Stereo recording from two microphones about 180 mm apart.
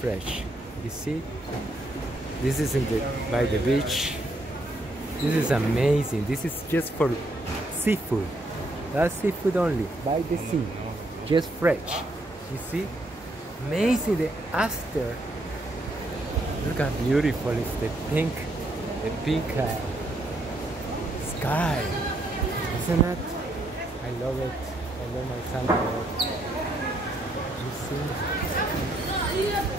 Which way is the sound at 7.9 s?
10° right (ahead or behind).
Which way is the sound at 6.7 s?
10° left (ahead or behind).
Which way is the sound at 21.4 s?
10° left (ahead or behind).